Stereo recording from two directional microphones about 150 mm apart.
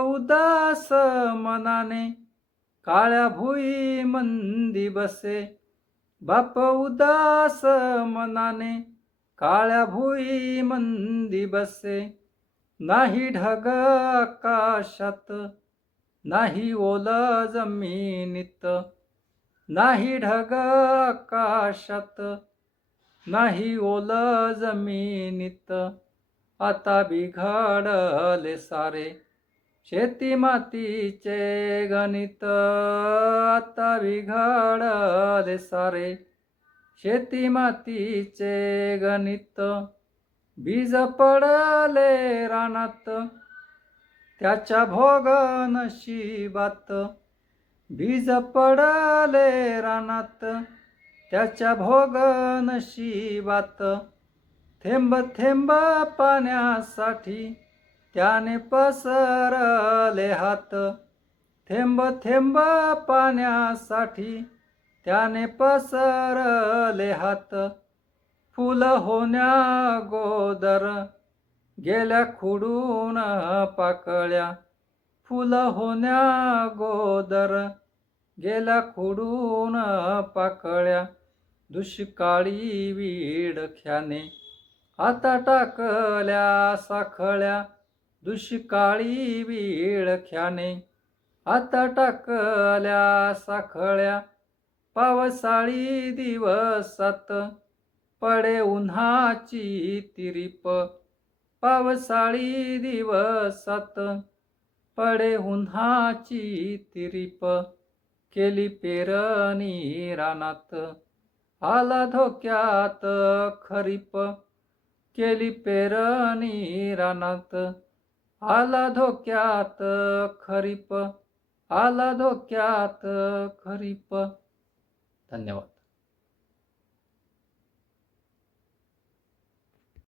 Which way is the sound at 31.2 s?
5° right (ahead or behind).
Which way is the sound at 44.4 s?
5° right (ahead or behind).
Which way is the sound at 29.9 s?
5° right (ahead or behind).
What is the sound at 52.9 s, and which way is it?
Mantra, 5° right (ahead or behind).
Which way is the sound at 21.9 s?
10° right (ahead or behind).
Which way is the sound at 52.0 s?
10° right (ahead or behind).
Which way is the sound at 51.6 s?
5° right (ahead or behind).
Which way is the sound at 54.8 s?
5° right (ahead or behind).